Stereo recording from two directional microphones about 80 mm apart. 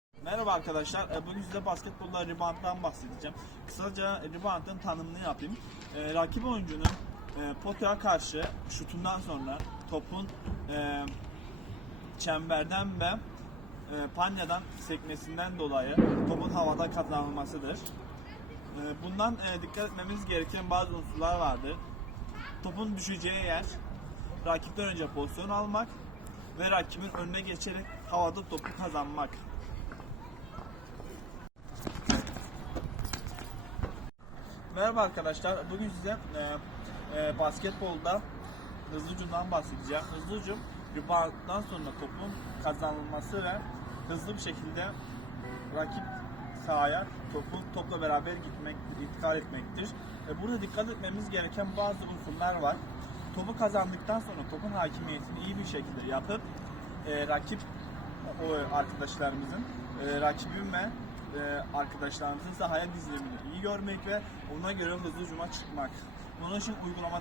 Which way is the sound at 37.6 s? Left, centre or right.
Left.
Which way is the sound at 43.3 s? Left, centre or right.
Left.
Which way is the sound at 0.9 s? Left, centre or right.
Left.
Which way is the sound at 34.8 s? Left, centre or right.
Left.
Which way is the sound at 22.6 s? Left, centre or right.
Left.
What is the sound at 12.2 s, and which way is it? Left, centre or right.
Speech, left.